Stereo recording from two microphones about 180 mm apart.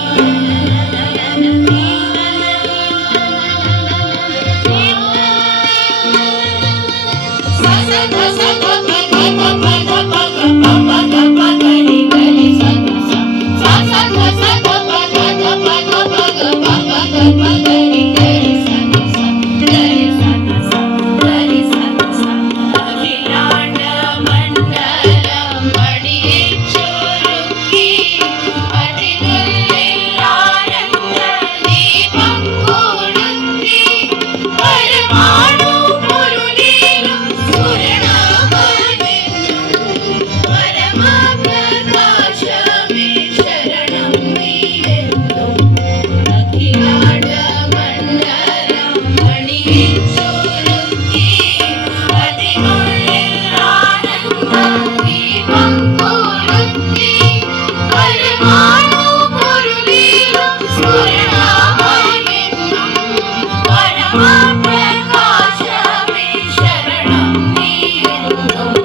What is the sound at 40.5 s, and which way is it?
Music, 90° left.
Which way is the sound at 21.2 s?
30° left (ahead or behind).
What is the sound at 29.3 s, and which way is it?
Music, 30° left (ahead or behind).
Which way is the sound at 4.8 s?
85° left.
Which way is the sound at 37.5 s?
55° left (ahead or behind).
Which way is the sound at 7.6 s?
60° left (ahead or behind).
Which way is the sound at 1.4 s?
90° left.